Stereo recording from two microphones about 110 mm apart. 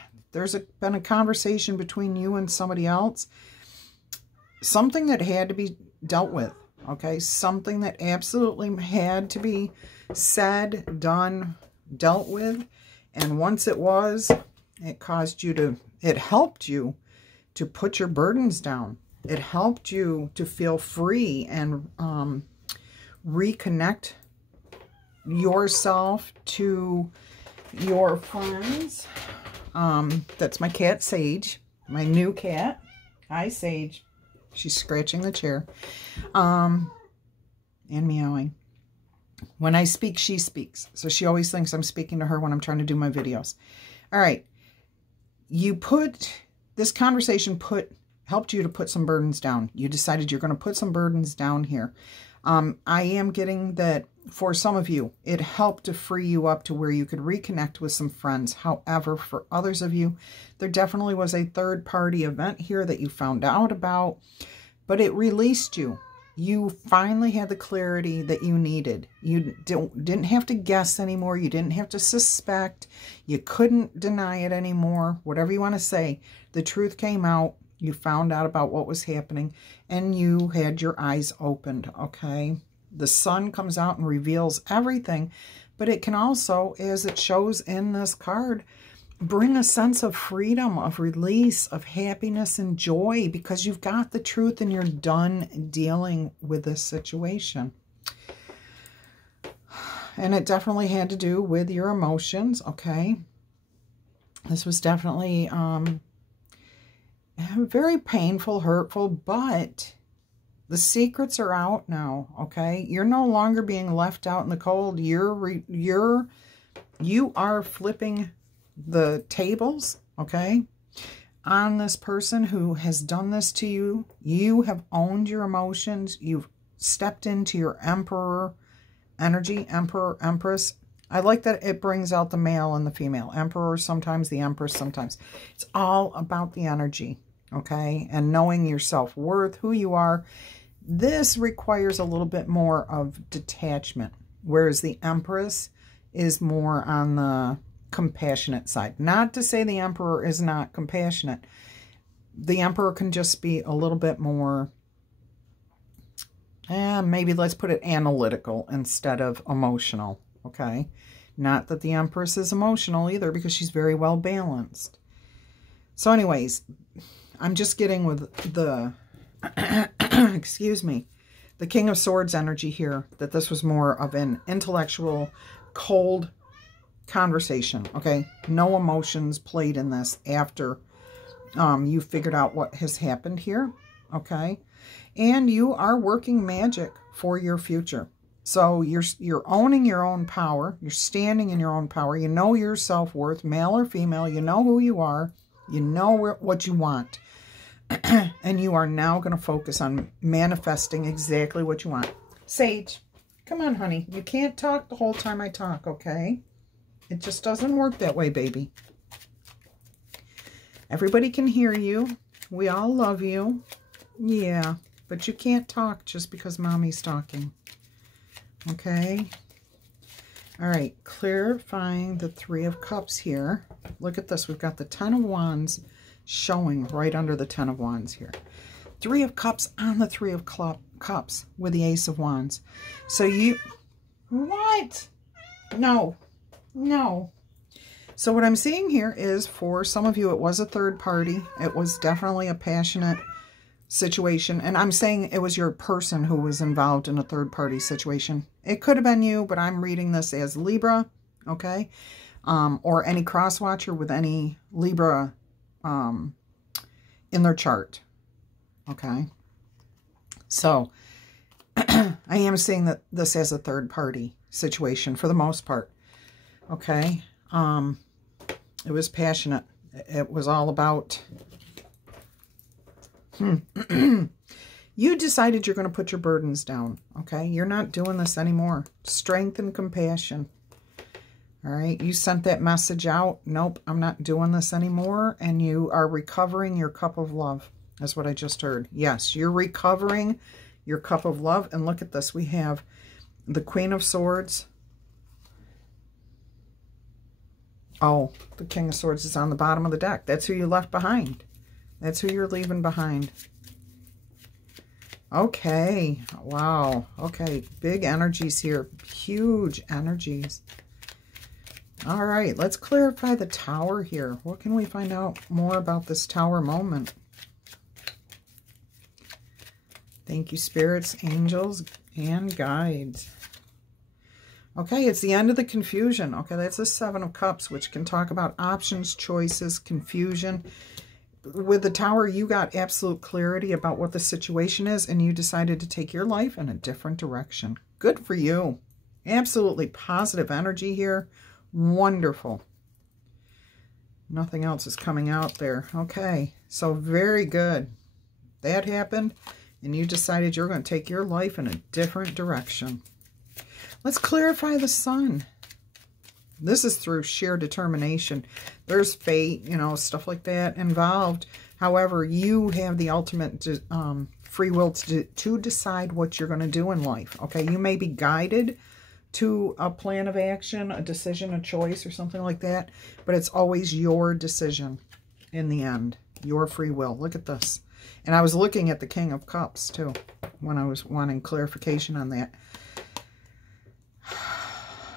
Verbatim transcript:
there's a, been a conversation between you and somebody else. Something that had to be dealt with, okay? Something that absolutely had to be said, done, dealt with. And once it was, it caused you to, it helped you to put your burdens down. It helped you to feel free and um, reconnect yourself to your friends. Um, that's my cat, Sage, my new cat. Hi, Sage. She's scratching the chair um, and meowing. When I speak, she speaks. So she always thinks I'm speaking to her when I'm trying to do my videos. All right. You put, this conversation put, helped you to put some burdens down. You decided you're going to put some burdens down here. Um, I am getting that for some of you, it helped to free you up to where you could reconnect with some friends. However, for others of you, there definitely was a third party event here that you found out about, but it released you. You finally had the clarity that you needed. You don't, didn't have to guess anymore. You didn't have to suspect. You couldn't deny it anymore. Whatever you want to say, the truth came out. You found out about what was happening, and you had your eyes opened, okay? The sun comes out and reveals everything, but it can also, as it shows in this card, bring a sense of freedom, of release, of happiness and joy, because you've got the truth and you're done dealing with this situation. And it definitely had to do with your emotions, okay? This was definitely um, very painful, hurtful, but the secrets are out now, okay? You're no longer being left out in the cold. You're, re you're, you are flipping the tables, okay, on this person who has done this to you. You have owned your emotions. You've stepped into your emperor energy, emperor, empress. I like that it brings out the male and the female. Emperor sometimes, the empress sometimes. It's all about the energy, okay, and knowing your self-worth, who you are. This requires a little bit more of detachment, whereas the empress is more on the compassionate side. Not to say the emperor is not compassionate. The emperor can just be a little bit more, eh, maybe let's put it analytical instead of emotional, okay? Not that the empress is emotional either, because she's very well balanced. So anyways, I'm just getting with the, excuse me, the King of Swords energy here, that this was more of an intellectual, cold conversation, okay? No emotions played in this after um, you figured out what has happened here, okay? And you are working magic for your future. So you're, you're owning your own power. You're standing in your own power. You know your self-worth, male or female. You know who you are. You know where, what you want. And you are now going to focus on manifesting exactly what you want. Sage, come on, honey. You can't talk the whole time I talk, okay? It just doesn't work that way, baby. Everybody can hear you. We all love you. Yeah, but you can't talk just because mommy's talking. Okay? All right, clarifying the Three of Cups here. Look at this. We've got the Ten of Wands showing right under the Ten of Wands here. Three of Cups on the Three of Cups with the Ace of Wands. So you... What? No. No. So what I'm seeing here is, for some of you, it was a third party. It was definitely a passionate situation. And I'm saying it was your person who was involved in a third party situation. It could have been you, but I'm reading this as Libra, okay? Um, or any cross watcher with any Libra um, in their chart, okay? So I am seeing that this as a third party situation for the most part, okay? Um, it was passionate. It was all about, hmm. You decided you're going to put your burdens down, okay? You're not doing this anymore. Strength and compassion, all right? You sent that message out. Nope, I'm not doing this anymore. And you are recovering your cup of love. That's what I just heard. Yes, you're recovering your cup of love. And look at this. We have the Queen of Swords. Oh, the King of Swords is on the bottom of the deck. That's who you left behind. That's who you're leaving behind. Okay. Wow. Okay. Big energies here. Huge energies. All right. Let's clarify the Tower here. What can we find out more about this Tower moment? Thank you, spirits, angels, and guides. Okay, it's the end of the confusion. Okay, that's the Seven of Cups, which can talk about options, choices, confusion. With the Tower, you got absolute clarity about what the situation is, and you decided to take your life in a different direction. Good for you. Absolutely positive energy here. Wonderful. Nothing else is coming out there. Okay, so very good. That happened, and you decided you're going to take your life in a different direction. Let's clarify the Sun. This is through sheer determination. There's fate, you know, stuff like that involved. However, you have the ultimate um, free will to, to decide what you're going to do in life. Okay, you may be guided to a plan of action, a decision, a choice, or something like that. But it's always your decision in the end. Your free will. Look at this. And I was looking at the King of Cups, too, when I was wanting clarification on that.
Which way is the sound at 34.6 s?
40° left (ahead or behind).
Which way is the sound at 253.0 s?
25° left (ahead or behind).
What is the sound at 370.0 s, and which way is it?
Speech, 5° right (ahead or behind).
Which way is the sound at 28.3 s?
20° right (ahead or behind).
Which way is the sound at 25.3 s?
40° left (ahead or behind).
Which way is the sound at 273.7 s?
30° left (ahead or behind).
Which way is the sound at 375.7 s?
20° left (ahead or behind).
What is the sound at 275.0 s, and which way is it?
Speech, 25° left (ahead or behind).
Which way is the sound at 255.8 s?
30° left (ahead or behind).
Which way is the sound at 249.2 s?
40° left (ahead or behind).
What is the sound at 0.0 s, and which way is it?
Speech, 35° left (ahead or behind).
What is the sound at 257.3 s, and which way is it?
Speech, 30° left (ahead or behind).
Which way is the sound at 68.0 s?
25° left (ahead or behind).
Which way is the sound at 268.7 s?
40° left (ahead or behind).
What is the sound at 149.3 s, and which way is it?
Speech, 20° left (ahead or behind).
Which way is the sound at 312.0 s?
30° left (ahead or behind).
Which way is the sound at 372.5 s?
30° left (ahead or behind).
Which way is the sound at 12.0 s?
55° left (ahead or behind).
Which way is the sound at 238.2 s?
30° left (ahead or behind).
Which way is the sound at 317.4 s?
25° left (ahead or behind).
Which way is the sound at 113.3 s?
30° left (ahead or behind).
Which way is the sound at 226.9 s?
20° left (ahead or behind).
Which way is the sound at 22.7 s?
35° left (ahead or behind).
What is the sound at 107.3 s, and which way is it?
Speech, 35° left (ahead or behind).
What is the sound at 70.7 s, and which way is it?
A woman's voice, 30° left (ahead or behind).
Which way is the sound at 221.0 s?
20° left (ahead or behind).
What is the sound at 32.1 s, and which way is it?
Speech, 5° right (ahead or behind).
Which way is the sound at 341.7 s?
35° left (ahead or behind).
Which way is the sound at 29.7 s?
65° left (ahead or behind).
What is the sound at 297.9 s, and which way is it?
Speech, 50° left (ahead or behind).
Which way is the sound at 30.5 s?
20° left (ahead or behind).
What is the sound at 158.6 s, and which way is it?
Speech, 20° left (ahead or behind).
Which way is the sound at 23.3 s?
20° left (ahead or behind).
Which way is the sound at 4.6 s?
35° left (ahead or behind).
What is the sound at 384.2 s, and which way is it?
Gasp, 35° left (ahead or behind).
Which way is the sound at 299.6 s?
20° left (ahead or behind).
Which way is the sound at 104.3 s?
45° left (ahead or behind).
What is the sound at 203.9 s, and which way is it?
Speech, 30° left (ahead or behind).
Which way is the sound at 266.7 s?
50° left (ahead or behind).